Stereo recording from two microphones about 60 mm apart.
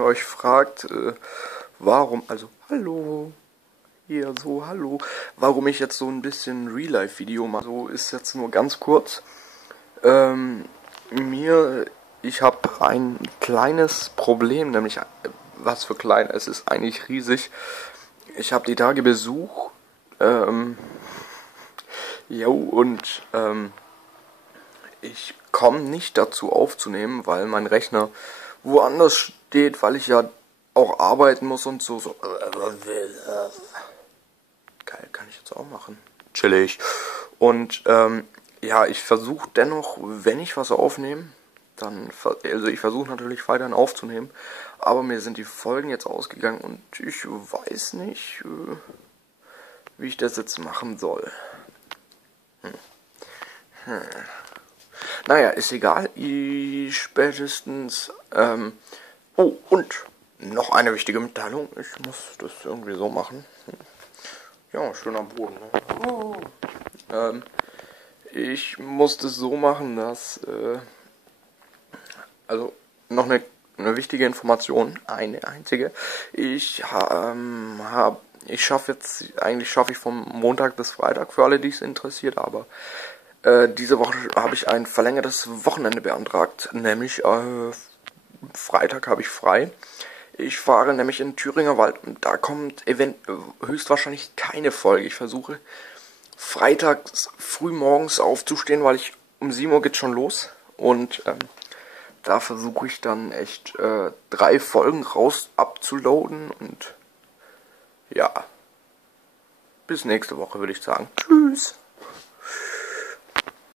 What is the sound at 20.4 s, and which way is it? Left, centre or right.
Speech, left.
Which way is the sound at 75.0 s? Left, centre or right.
Right.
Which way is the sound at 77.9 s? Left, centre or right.
Right.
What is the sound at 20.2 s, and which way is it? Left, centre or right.
Speech, left.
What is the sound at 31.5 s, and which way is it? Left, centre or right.
Speech, left.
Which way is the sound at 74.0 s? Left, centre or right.
Right.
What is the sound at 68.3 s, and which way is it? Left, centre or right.
Speech, right.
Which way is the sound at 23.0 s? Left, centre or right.
Right.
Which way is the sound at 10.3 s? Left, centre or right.
Left.